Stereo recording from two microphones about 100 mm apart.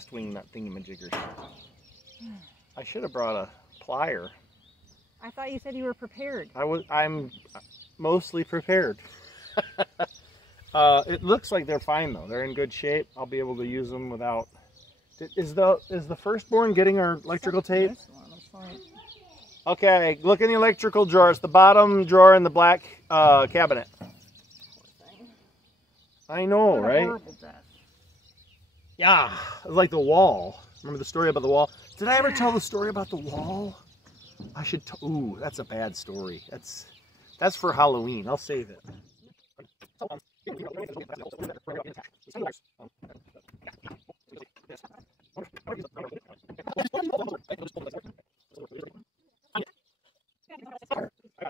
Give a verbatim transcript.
swing that thingamajigger. I should have brought a plier. I thought you said you were prepared. I was. I'm mostly prepared. uh, it looks like they're fine though. They're in good shape. I'll be able to use them without. Is the is the firstborn getting our electrical tape? Okay, look in the electrical drawer. It's the bottom drawer in the black uh, cabinet. I know, what right? A horrible death. Yeah, it's like the wall. Remember the story about the wall? Did I ever tell the story about the wall? I should. T Ooh, that's a bad story. That's that's for Halloween. I'll save it.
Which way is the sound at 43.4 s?
20° left (ahead or behind).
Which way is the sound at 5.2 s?
25° right (ahead or behind).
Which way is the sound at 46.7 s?
45° left (ahead or behind).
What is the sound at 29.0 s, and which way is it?
Speech, 45° left (ahead or behind).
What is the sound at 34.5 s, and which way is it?
Speech, 30° left (ahead or behind).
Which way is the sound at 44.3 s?
35° left (ahead or behind).